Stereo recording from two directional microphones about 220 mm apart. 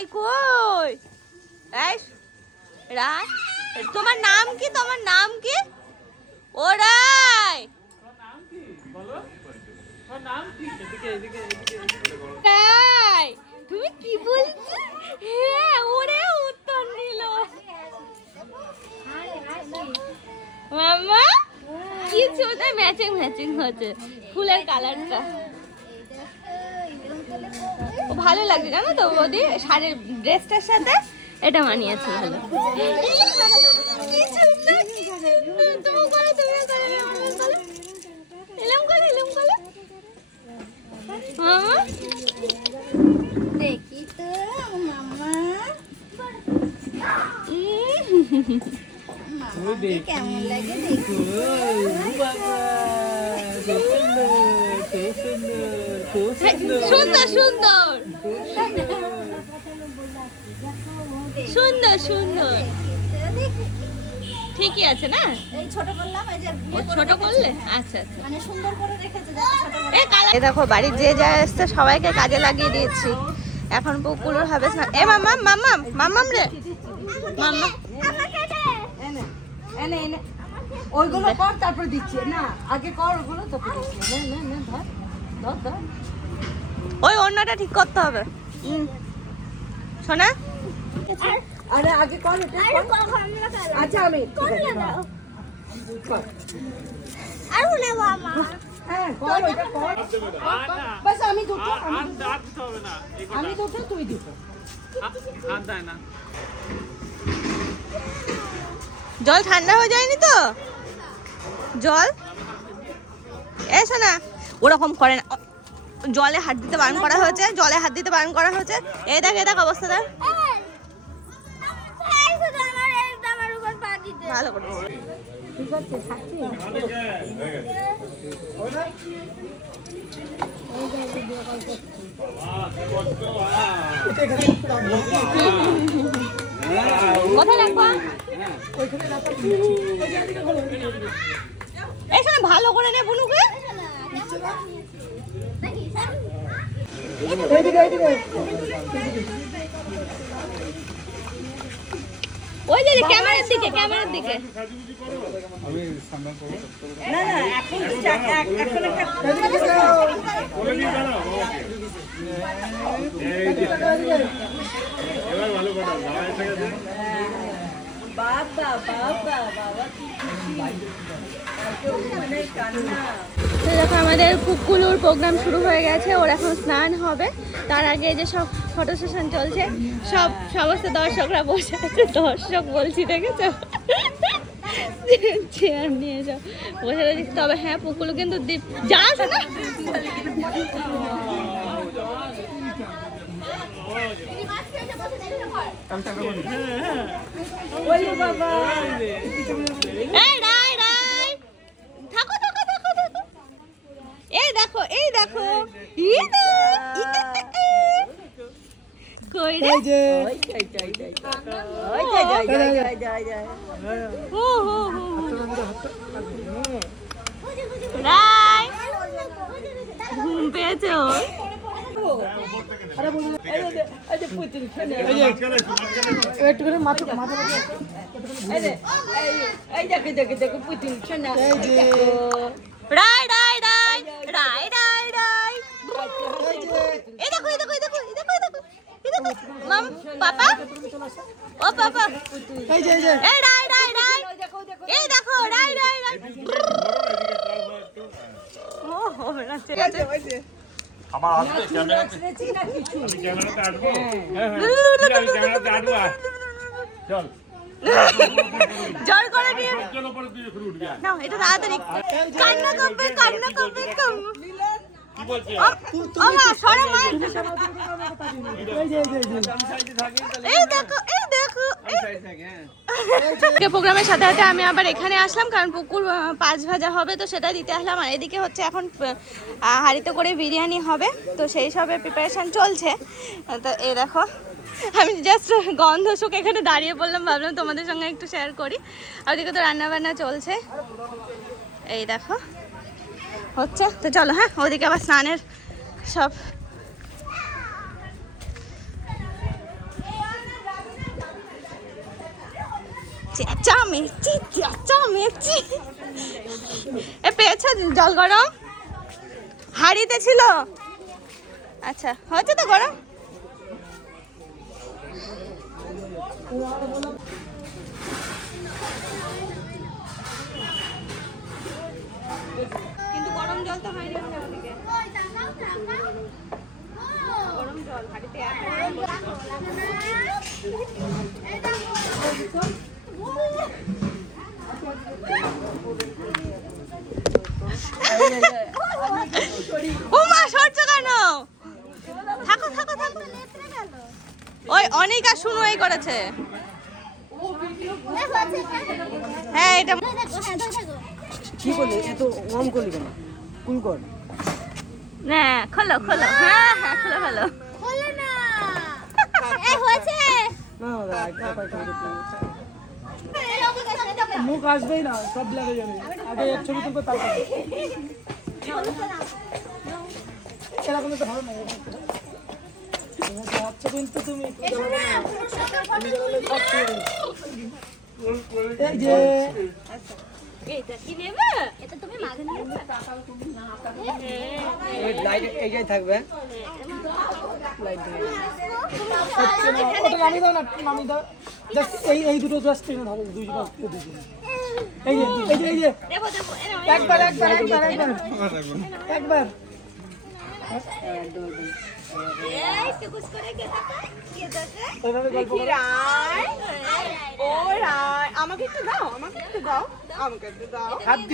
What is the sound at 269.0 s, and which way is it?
Speech, 10° left (ahead or behind).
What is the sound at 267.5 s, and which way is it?
Speech, 35° right (ahead or behind).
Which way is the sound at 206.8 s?
5° right (ahead or behind).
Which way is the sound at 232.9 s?
Centre (ahead or behind).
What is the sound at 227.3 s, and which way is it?
A child's voice, 35° right (ahead or behind).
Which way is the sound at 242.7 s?
30° right (ahead or behind).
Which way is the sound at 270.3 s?
5° left (ahead or behind).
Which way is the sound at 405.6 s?
Centre (ahead or behind).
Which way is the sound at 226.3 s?
20° right (ahead or behind).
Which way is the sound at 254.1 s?
5° left (ahead or behind).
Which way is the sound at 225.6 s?
10° left (ahead or behind).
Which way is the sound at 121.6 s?
30° right (ahead or behind).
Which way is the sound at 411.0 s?
40° left (ahead or behind).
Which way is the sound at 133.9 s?
5° right (ahead or behind).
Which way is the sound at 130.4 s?
Centre (ahead or behind).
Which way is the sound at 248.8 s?
10° left (ahead or behind).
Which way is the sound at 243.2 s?
10° left (ahead or behind).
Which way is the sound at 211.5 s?
Centre (ahead or behind).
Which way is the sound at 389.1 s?
50° left (ahead or behind).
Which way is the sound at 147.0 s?
Centre (ahead or behind).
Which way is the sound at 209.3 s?
5° right (ahead or behind).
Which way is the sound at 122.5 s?
Centre (ahead or behind).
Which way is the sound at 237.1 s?
Centre (ahead or behind).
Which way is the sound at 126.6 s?
Centre (ahead or behind).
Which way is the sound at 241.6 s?
5° left (ahead or behind).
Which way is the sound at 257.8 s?
5° left (ahead or behind).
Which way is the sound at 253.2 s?
40° left (ahead or behind).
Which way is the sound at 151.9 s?
Centre (ahead or behind).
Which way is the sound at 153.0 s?
Centre (ahead or behind).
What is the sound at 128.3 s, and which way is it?
Speech, centre (ahead or behind).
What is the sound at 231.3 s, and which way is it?
Speech, 30° right (ahead or behind).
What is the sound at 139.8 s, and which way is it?
A woman's voice, 5° right (ahead or behind).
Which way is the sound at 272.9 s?
10° left (ahead or behind).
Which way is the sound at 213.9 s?
Centre (ahead or behind).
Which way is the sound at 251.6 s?
25° left (ahead or behind).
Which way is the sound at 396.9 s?
50° left (ahead or behind).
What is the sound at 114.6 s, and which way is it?
Speech, 5° left (ahead or behind).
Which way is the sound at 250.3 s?
20° left (ahead or behind).